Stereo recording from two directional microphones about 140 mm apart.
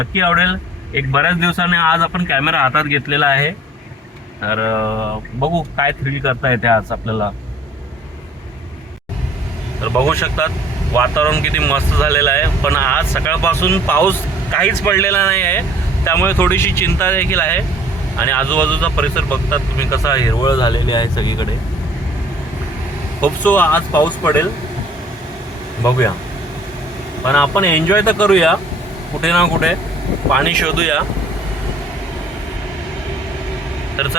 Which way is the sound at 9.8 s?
15° left (ahead or behind).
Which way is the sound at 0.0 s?
25° right (ahead or behind).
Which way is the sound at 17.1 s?
15° left (ahead or behind).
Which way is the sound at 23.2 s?
10° left (ahead or behind).